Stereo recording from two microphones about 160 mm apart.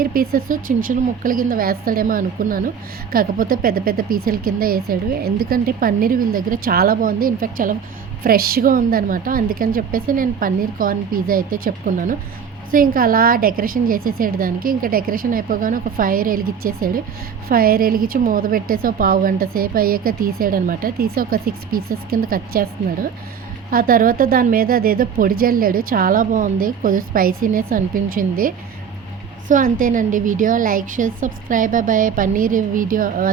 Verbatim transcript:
Pieces చిన్న చిన్న ముక్కల కింద వేస్తాడేమో అనుకున్నాను, కాకపోతే పెద్ద పెద్ద పీసుల కింద వేసాడు. ఎందుకంటే పన్నీర్ వీళ్ళ దగ్గర చాలా బాగుంది, ఇన్ఫ్యాక్ట్ చాలా ఫ్రెష్గా ఉందన్నమాట. అందుకని చెప్పేసి నేను పన్నీర్ కార్న్ పిజ్జా అయితే చెప్పుకున్నాను. సో ఇంకా అలా డెకరేషన్ చేసేసాడు దానికి. ఇంకా డెకరేషన్ అయిపోగానే ఒక ఫైర్ వెలిగించేసాడు. ఫైర్ వెలిగించి మూత పెట్టేసి ఒక పావు గంట సేపు అయ్యాక తీసాడు అనమాట. తీసి ఒక సిక్స్ పీసెస్ కింద కట్ చేస్తున్నాడు. ఆ తర్వాత దాని మీద అదేదో పొడి జల్లాడు, చాలా బాగుంది, కొద్దిగా స్పైసీనెస్ అనిపించింది. సో అంతేనండి video. Like share subscribe. Bye. Paneer video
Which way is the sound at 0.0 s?
65° right (ahead or behind).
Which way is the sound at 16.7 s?
60° right (ahead or behind).